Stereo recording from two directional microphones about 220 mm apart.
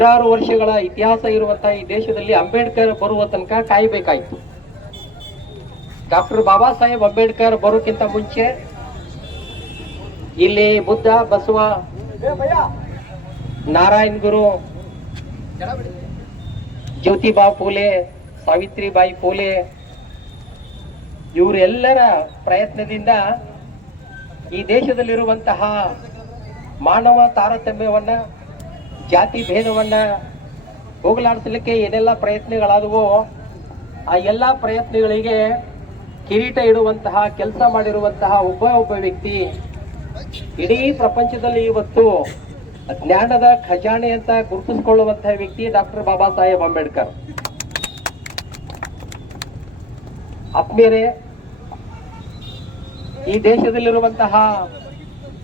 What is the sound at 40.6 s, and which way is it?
A man's voice, 25° left (ahead or behind).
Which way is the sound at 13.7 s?
35° left (ahead or behind).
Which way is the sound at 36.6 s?
20° left (ahead or behind).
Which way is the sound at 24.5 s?
35° left (ahead or behind).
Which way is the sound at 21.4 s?
35° left (ahead or behind).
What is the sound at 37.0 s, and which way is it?
A man's voice, 20° left (ahead or behind).